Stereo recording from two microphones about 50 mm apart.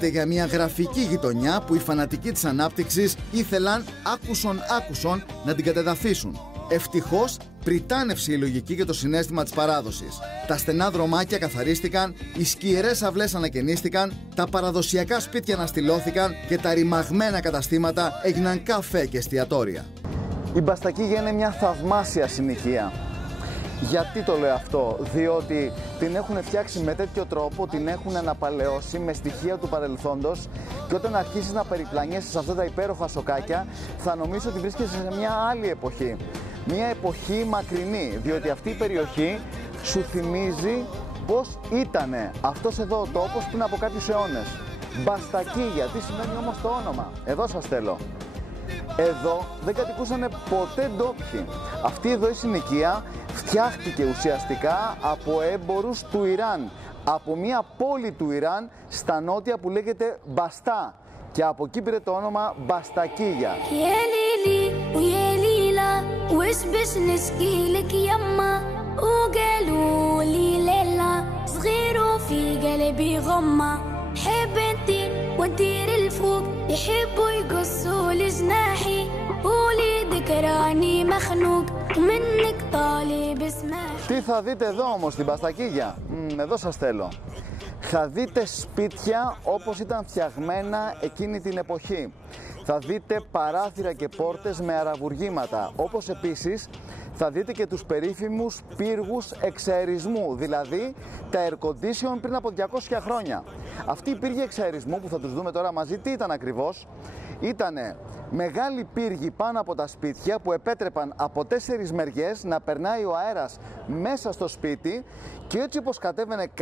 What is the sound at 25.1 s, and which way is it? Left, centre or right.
Speech, right.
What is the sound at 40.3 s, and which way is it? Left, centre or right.
Speech, right.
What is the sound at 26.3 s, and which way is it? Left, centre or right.
Speech, right.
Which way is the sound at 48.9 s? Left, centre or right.
Centre.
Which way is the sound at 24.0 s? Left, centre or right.
Right.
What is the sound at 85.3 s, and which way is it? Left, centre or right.
Speech, right.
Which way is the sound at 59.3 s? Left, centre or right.
Right.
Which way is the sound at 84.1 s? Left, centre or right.
Right.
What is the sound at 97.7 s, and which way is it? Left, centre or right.
Speech, right.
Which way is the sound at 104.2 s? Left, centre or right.
Right.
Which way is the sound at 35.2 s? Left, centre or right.
Right.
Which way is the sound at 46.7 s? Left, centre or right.
Centre.